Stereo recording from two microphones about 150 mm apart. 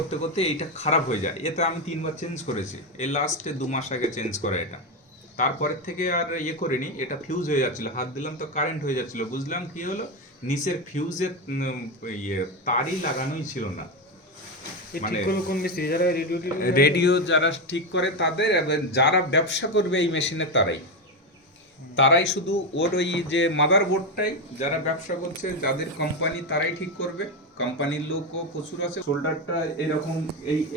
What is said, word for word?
করতে করতে এইটা খারাপ হয়ে যায়। এটা আমি তিনবার চেঞ্জ করেছি, এই লাস্টে দু মাস আগে চেঞ্জ করা এটা। তারপরের থেকে আর ইয়ে করিনি, এটা ফিউজ হয়ে যাচ্ছিলো, হাত দিলাম তো কারেন্ট হয়ে যাচ্ছিলো। বুঝলাম কি হলো, নিচের ফিউজের ইয়ে তারই লাগানোই ছিল না। মানে রেডিও যারা ঠিক করে তাদের, যারা ব্যবসা করবে এই মেশিনে তারাই তারাই শুধু ওর ওই যে মাদার বোর্ডটাই যারা ব্যবসা করছে, যাদের কোম্পানি, তারাই ঠিক করবে। কোম্পানির লোকও প্রচুর আছে। শোল্ডারটা এরকম এই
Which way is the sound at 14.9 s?
80° left.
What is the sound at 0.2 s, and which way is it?
Speech, 45° left (ahead or behind).